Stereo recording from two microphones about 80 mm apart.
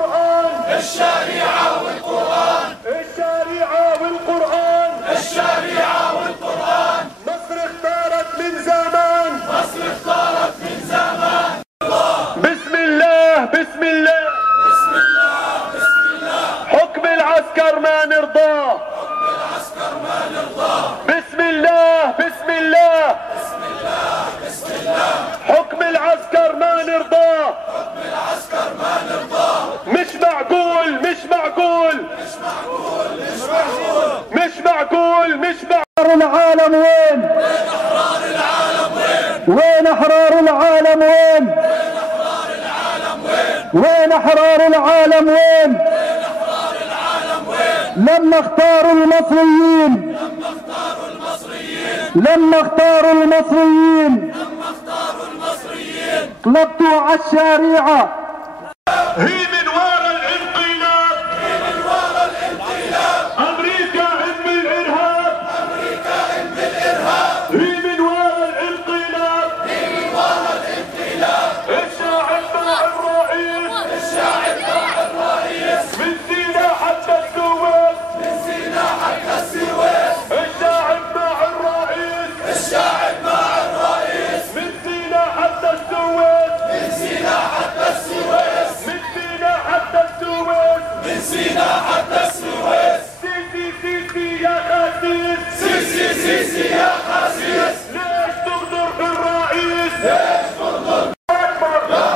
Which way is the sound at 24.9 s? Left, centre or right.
Centre.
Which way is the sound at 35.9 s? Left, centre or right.
Right.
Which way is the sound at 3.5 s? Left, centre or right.
Right.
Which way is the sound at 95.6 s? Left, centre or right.
Centre.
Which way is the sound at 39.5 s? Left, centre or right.
Right.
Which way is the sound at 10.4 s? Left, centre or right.
Centre.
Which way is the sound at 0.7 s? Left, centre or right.
Centre.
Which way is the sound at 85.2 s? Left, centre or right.
Left.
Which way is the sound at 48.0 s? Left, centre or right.
Right.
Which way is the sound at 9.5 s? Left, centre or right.
Centre.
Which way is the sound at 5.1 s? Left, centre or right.
Centre.